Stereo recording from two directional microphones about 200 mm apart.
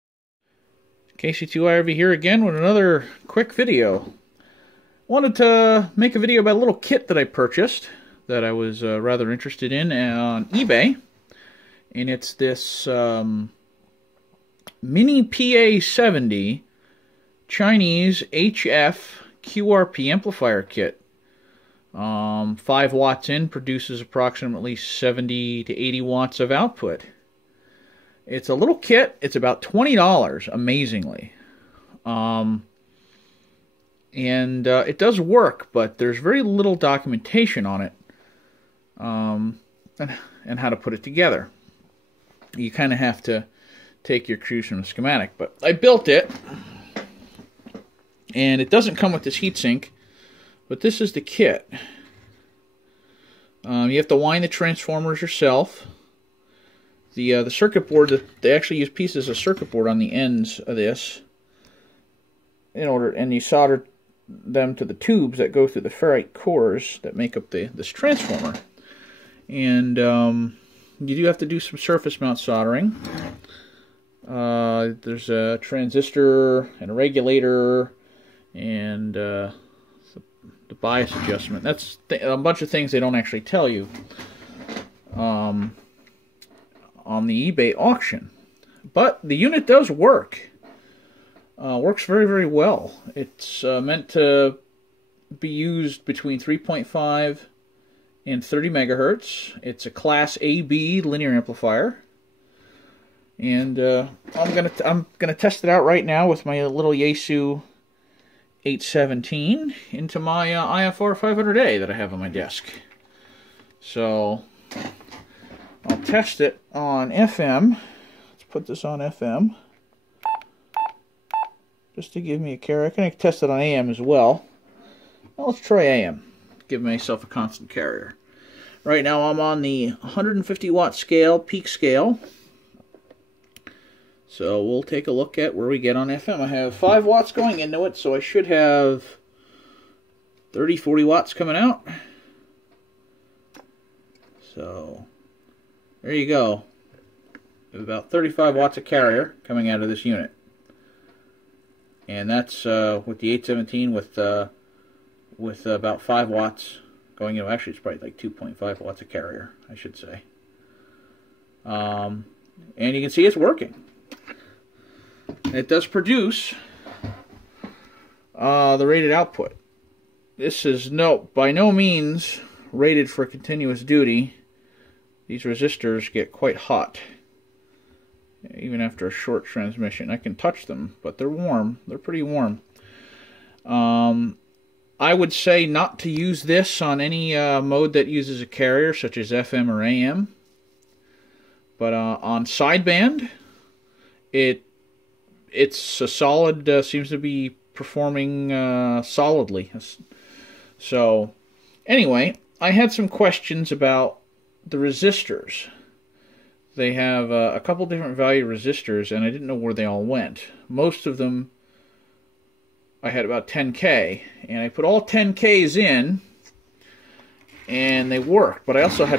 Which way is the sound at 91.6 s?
20° left (ahead or behind).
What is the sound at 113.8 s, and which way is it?
Speech, 5° left (ahead or behind).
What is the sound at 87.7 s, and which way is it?
Speech, 10° left (ahead or behind).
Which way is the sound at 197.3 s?
Centre (ahead or behind).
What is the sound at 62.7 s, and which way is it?
Speech, 10° left (ahead or behind).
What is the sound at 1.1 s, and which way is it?
Speech, centre (ahead or behind).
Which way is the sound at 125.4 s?
15° right (ahead or behind).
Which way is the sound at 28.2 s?
15° left (ahead or behind).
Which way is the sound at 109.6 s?
Centre (ahead or behind).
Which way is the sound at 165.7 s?
5° left (ahead or behind).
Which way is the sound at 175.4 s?
5° left (ahead or behind).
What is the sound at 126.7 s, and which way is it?
Speech, 5° left (ahead or behind).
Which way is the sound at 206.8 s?
5° left (ahead or behind).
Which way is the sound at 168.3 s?
15° left (ahead or behind).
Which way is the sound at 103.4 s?
15° left (ahead or behind).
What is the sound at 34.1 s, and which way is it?
Speech, 5° left (ahead or behind).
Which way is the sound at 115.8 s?
15° left (ahead or behind).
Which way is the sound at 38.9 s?
10° left (ahead or behind).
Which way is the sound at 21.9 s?
10° left (ahead or behind).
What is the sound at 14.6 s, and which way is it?
Speech, 15° left (ahead or behind).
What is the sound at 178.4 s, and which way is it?
Speech, 10° left (ahead or behind).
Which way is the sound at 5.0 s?
20° left (ahead or behind).